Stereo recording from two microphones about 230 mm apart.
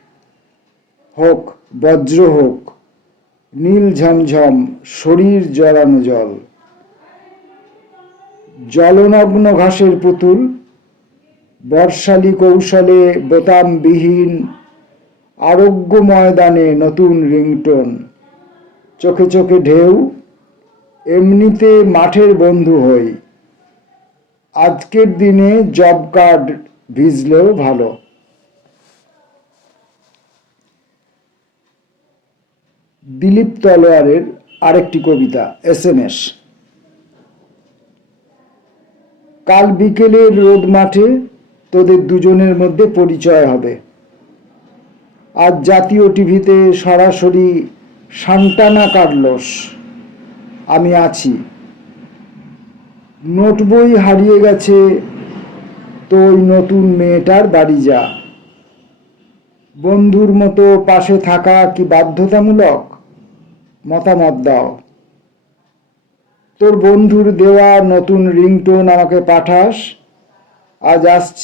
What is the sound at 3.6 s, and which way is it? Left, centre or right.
Speech, left.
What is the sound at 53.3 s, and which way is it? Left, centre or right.
Speech, left.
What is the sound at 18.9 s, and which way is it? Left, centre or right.
Speech, left.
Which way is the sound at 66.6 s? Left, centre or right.
Left.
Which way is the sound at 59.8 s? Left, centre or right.
Left.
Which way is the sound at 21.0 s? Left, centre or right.
Left.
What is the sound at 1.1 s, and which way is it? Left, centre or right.
Speech, left.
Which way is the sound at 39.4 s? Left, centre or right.
Left.